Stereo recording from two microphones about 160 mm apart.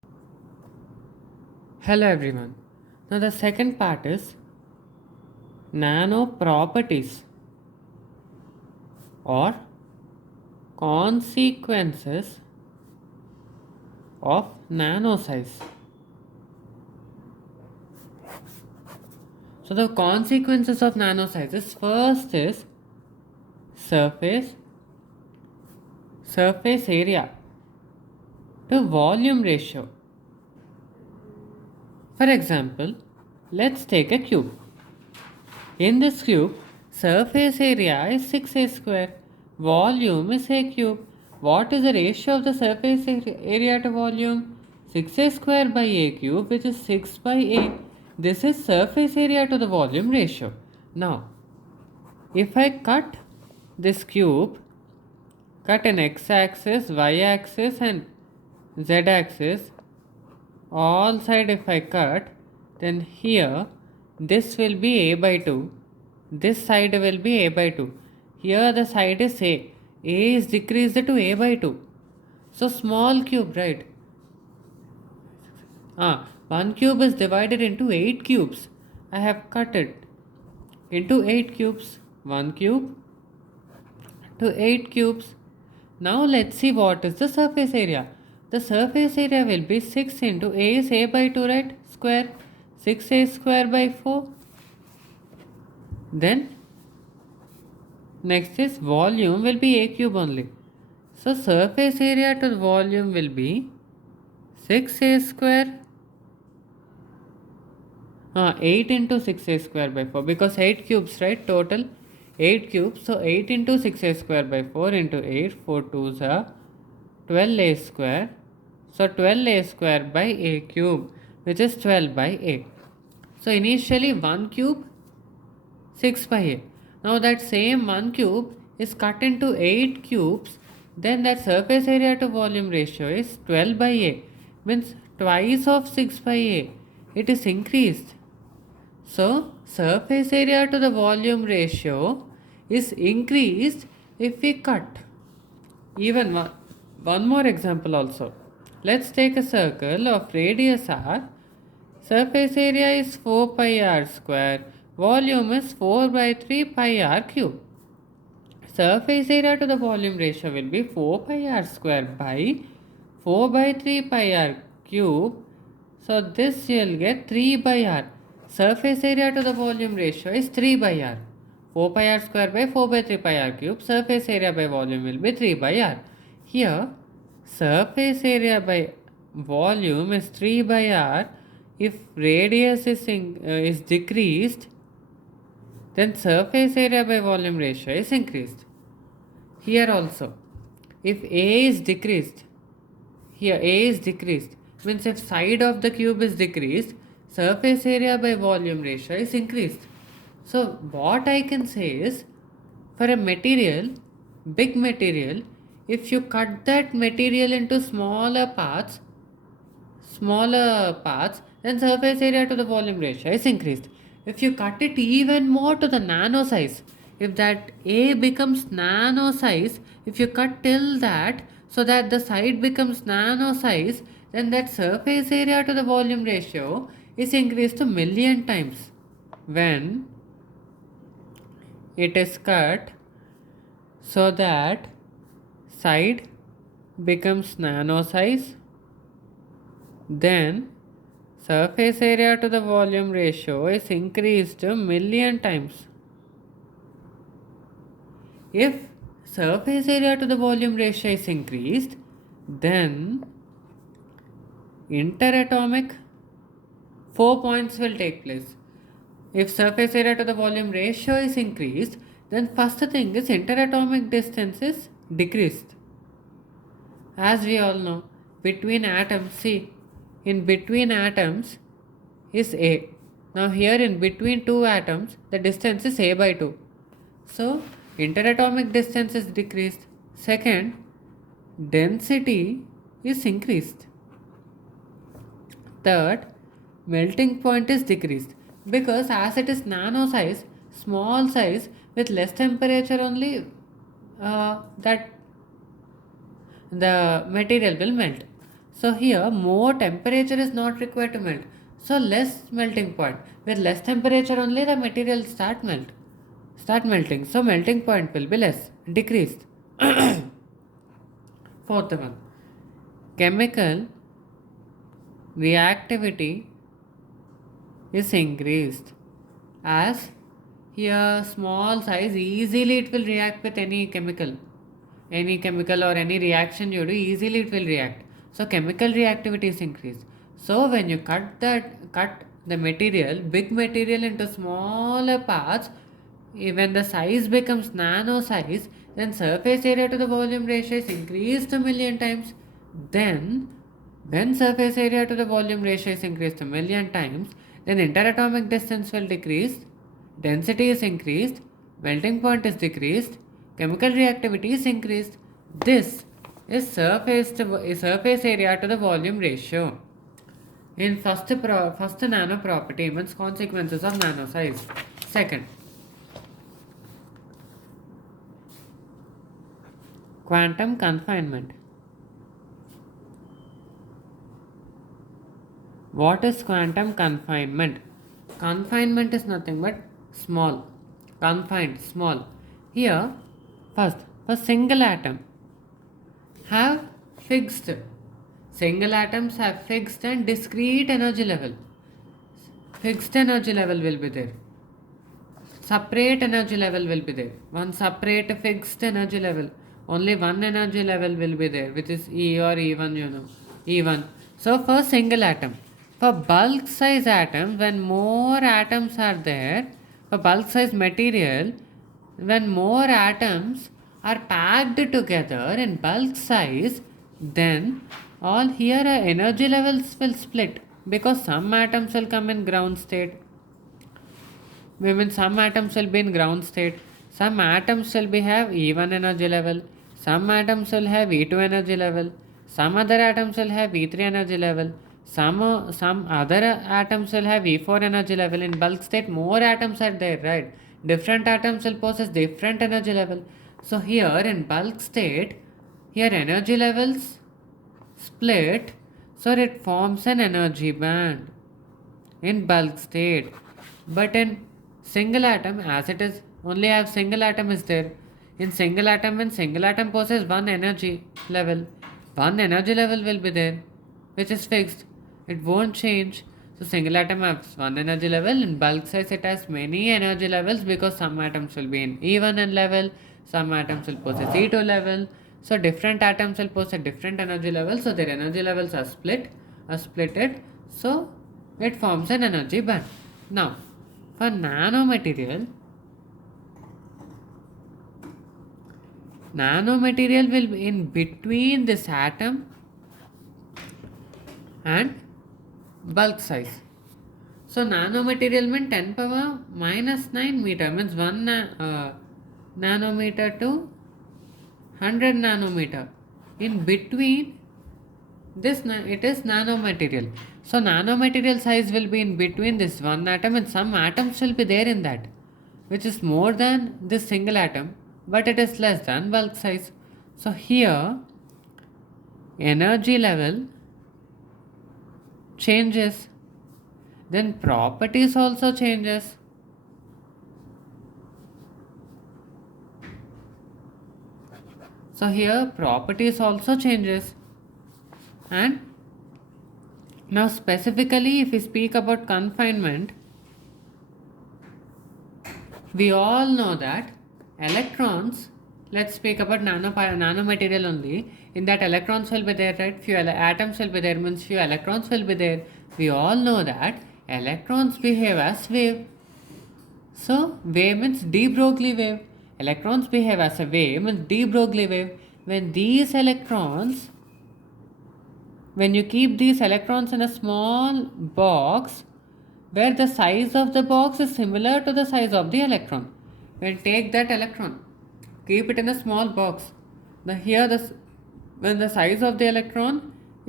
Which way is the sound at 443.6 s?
65° right (ahead or behind).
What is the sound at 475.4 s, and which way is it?
A woman's voice, 60° right (ahead or behind).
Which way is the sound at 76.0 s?
50° right (ahead or behind).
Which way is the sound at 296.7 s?
50° right (ahead or behind).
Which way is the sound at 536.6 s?
65° right (ahead or behind).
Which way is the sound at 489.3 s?
65° right (ahead or behind).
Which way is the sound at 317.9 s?
55° right (ahead or behind).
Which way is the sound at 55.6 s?
45° right (ahead or behind).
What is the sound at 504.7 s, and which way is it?
Speech, 65° right (ahead or behind).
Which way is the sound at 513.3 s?
60° right (ahead or behind).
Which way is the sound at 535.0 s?
60° right (ahead or behind).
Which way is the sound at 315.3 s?
60° right (ahead or behind).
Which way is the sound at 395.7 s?
65° right (ahead or behind).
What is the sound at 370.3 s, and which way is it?
A woman's voice, 50° right (ahead or behind).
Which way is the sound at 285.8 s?
60° right (ahead or behind).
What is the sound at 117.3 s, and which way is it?
A woman's voice, 50° right (ahead or behind).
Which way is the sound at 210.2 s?
55° right (ahead or behind).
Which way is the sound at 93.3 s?
45° right (ahead or behind).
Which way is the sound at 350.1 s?
65° right (ahead or behind).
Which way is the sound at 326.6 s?
60° right (ahead or behind).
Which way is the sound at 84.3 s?
50° right (ahead or behind).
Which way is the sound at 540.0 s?
55° right (ahead or behind).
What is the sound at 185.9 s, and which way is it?
Speech, 55° right (ahead or behind).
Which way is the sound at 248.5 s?
65° right (ahead or behind).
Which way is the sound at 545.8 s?
55° right (ahead or behind).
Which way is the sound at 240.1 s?
55° right (ahead or behind).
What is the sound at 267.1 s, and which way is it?
A woman's voice, 55° right (ahead or behind).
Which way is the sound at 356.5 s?
80° right.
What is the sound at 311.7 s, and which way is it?
Speech, 65° right (ahead or behind).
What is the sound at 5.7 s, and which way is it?
Speech, 45° right (ahead or behind).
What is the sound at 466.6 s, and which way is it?
Speech, 65° right (ahead or behind).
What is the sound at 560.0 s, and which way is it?
A woman's voice, 50° right (ahead or behind).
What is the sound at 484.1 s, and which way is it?
Speech, 65° right (ahead or behind).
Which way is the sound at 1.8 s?
65° right (ahead or behind).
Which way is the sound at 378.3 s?
65° right (ahead or behind).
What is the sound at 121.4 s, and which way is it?
A woman's voice, 50° right (ahead or behind).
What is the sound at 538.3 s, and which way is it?
Speech, 60° right (ahead or behind).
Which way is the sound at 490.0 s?
65° right (ahead or behind).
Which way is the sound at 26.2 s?
60° right (ahead or behind).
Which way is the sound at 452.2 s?
65° right (ahead or behind).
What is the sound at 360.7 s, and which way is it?
Speech, 60° right (ahead or behind).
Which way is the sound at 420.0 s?
50° right (ahead or behind).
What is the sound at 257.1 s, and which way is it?
A woman's voice, 45° right (ahead or behind).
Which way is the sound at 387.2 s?
70° right (ahead or behind).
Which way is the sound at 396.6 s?
65° right (ahead or behind).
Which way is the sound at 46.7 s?
40° right (ahead or behind).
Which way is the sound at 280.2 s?
65° right (ahead or behind).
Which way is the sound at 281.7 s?
65° right (ahead or behind).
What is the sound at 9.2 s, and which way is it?
Speech, 45° right (ahead or behind).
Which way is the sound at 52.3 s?
50° right (ahead or behind).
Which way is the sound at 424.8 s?
55° right (ahead or behind).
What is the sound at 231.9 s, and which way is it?
A woman's voice, 55° right (ahead or behind).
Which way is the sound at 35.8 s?
40° right (ahead or behind).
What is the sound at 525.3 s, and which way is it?
Speech, 60° right (ahead or behind).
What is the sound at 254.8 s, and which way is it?
Speech, 50° right (ahead or behind).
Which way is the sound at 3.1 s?
50° right (ahead or behind).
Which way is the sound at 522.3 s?
65° right (ahead or behind).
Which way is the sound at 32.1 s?
60° right (ahead or behind).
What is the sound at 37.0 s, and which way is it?
A woman's voice, 60° right (ahead or behind).